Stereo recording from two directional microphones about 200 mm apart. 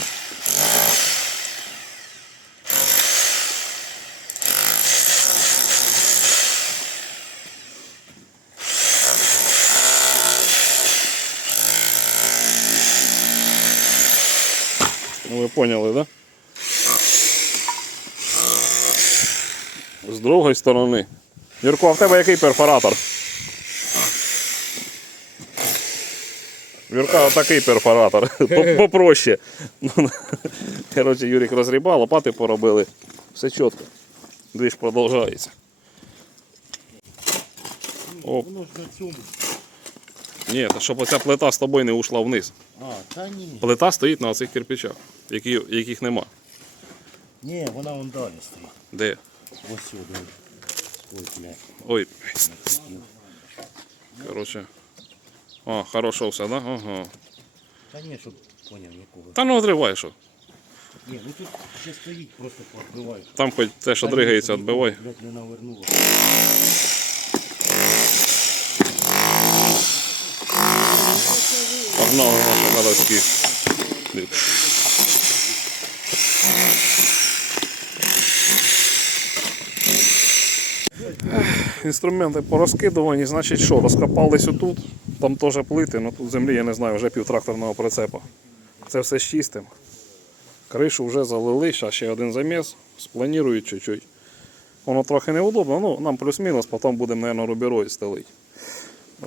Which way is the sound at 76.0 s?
50° left (ahead or behind).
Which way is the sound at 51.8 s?
10° left (ahead or behind).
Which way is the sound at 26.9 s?
5° left (ahead or behind).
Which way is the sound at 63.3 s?
Centre (ahead or behind).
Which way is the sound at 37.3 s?
20° left (ahead or behind).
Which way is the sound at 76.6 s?
60° left (ahead or behind).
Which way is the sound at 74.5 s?
25° left (ahead or behind).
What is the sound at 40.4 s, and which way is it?
Speech, centre (ahead or behind).